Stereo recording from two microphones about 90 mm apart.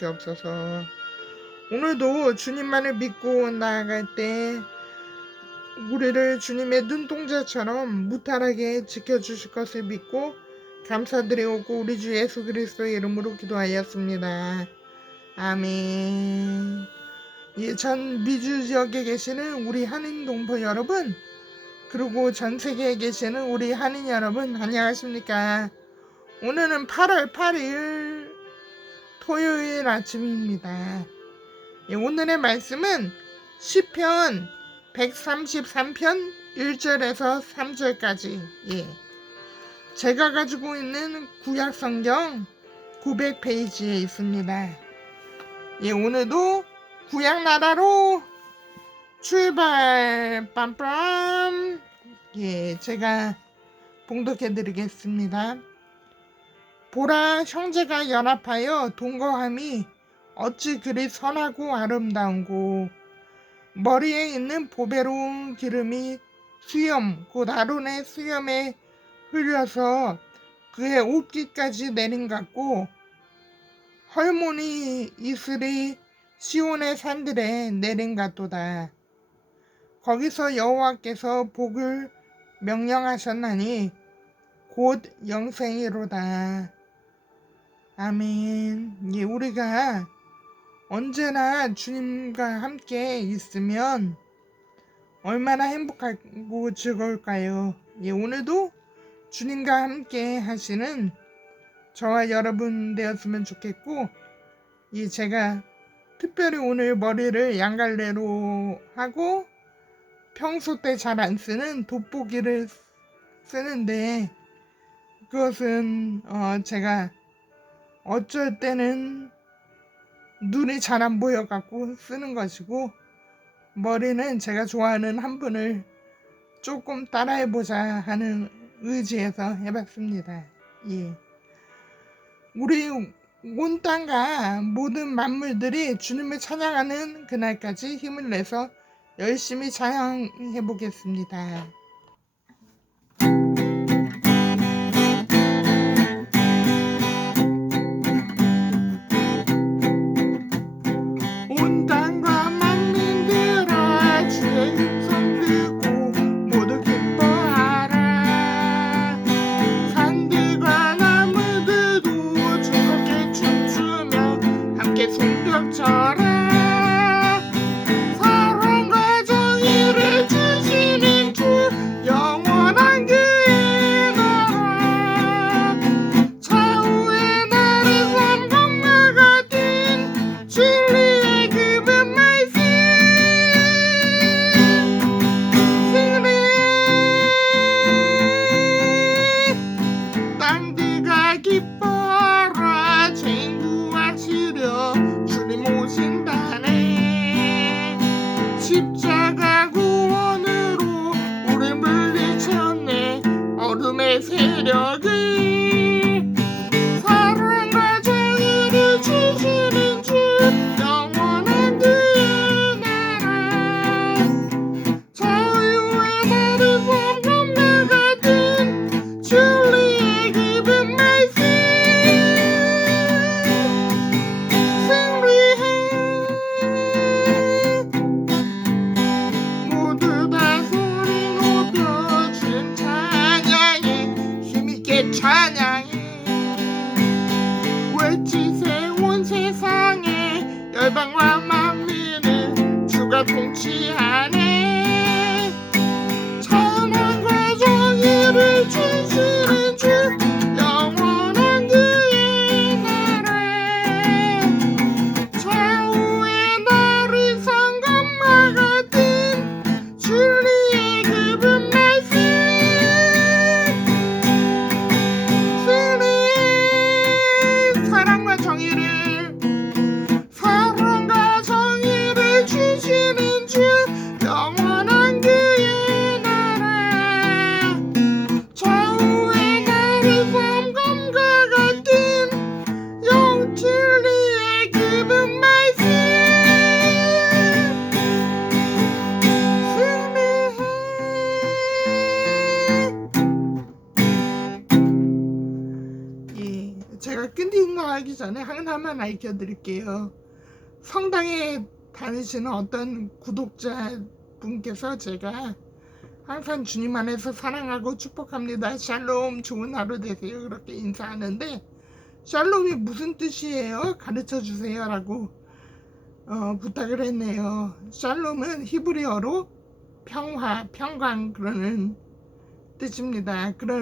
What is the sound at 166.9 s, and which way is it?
Music, 5° left (ahead or behind).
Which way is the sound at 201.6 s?
10° left (ahead or behind).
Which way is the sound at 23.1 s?
Centre (ahead or behind).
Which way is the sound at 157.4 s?
5° left (ahead or behind).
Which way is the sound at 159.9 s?
5° left (ahead or behind).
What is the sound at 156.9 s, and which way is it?
Music, 25° left (ahead or behind).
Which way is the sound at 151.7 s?
5° left (ahead or behind).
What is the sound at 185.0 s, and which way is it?
Music, 25° left (ahead or behind).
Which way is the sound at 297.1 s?
5° left (ahead or behind).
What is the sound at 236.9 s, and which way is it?
Music, 25° left (ahead or behind).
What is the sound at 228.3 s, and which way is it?
Music, 25° left (ahead or behind).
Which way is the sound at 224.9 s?
10° left (ahead or behind).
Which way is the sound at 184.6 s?
20° left (ahead or behind).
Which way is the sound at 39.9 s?
Centre (ahead or behind).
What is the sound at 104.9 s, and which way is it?
Speech, centre (ahead or behind).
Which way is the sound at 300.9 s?
5° left (ahead or behind).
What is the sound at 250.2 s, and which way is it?
Music, 25° left (ahead or behind).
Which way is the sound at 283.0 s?
5° left (ahead or behind).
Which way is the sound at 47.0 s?
Centre (ahead or behind).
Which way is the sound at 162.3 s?
25° left (ahead or behind).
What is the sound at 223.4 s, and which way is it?
Music, 25° left (ahead or behind).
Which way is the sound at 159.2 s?
25° left (ahead or behind).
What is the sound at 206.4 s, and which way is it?
Music, 25° left (ahead or behind).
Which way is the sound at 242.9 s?
5° left (ahead or behind).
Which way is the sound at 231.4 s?
25° left (ahead or behind).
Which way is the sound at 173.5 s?
20° left (ahead or behind).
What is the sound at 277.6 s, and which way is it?
Music, 5° left (ahead or behind).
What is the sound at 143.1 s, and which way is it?
Music, 30° left (ahead or behind).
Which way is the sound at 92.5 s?
Centre (ahead or behind).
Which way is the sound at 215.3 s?
5° left (ahead or behind).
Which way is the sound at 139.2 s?
Centre (ahead or behind).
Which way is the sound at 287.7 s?
25° left (ahead or behind).